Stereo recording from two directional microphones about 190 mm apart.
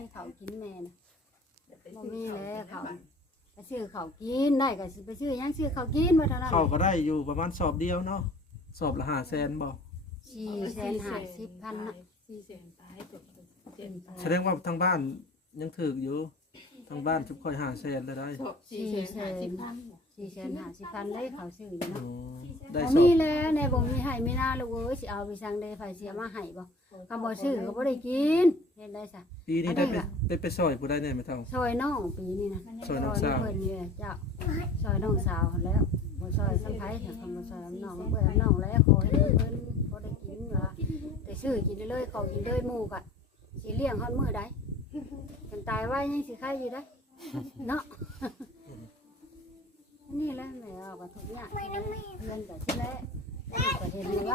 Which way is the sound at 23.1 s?
10° left (ahead or behind).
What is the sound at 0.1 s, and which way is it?
Speech, 15° left (ahead or behind).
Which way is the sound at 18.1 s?
55° left (ahead or behind).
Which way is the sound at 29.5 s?
55° left (ahead or behind).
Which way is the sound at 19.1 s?
5° left (ahead or behind).